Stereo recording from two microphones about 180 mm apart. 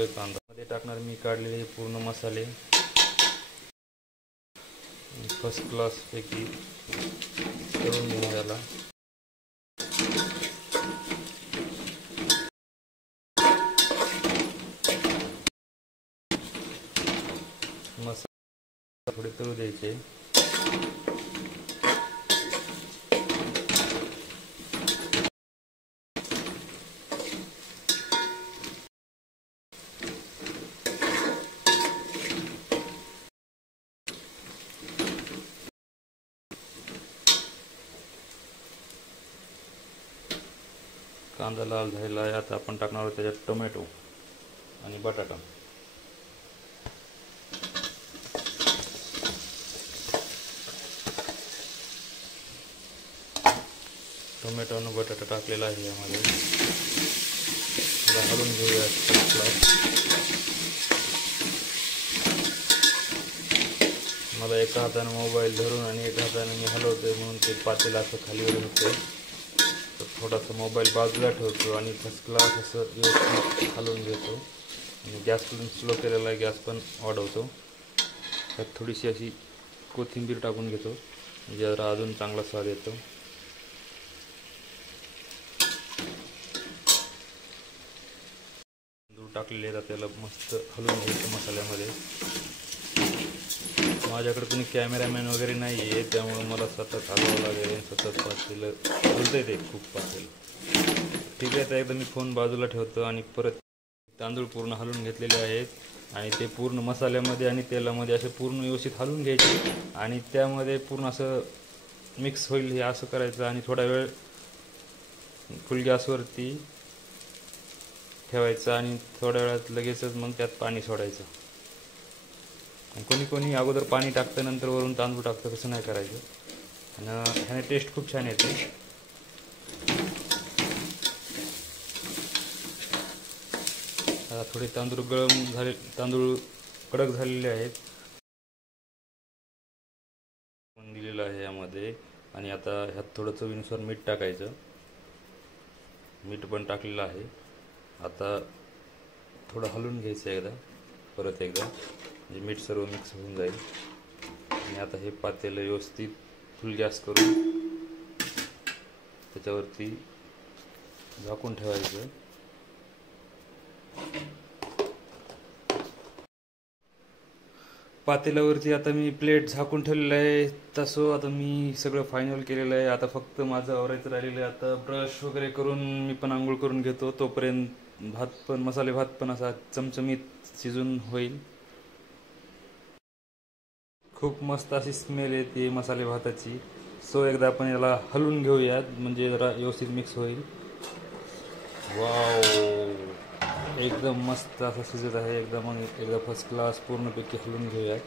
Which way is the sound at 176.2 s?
5° left (ahead or behind).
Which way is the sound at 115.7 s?
5° left (ahead or behind).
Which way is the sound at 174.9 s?
Centre (ahead or behind).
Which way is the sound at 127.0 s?
5° left (ahead or behind).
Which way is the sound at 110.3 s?
5° left (ahead or behind).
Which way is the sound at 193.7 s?
25° left (ahead or behind).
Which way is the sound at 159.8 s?
5° left (ahead or behind).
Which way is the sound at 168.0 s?
Centre (ahead or behind).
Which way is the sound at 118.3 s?
5° left (ahead or behind).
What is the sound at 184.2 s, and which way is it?
A man's voice, 15° left (ahead or behind).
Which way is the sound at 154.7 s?
15° left (ahead or behind).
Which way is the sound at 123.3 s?
Centre (ahead or behind).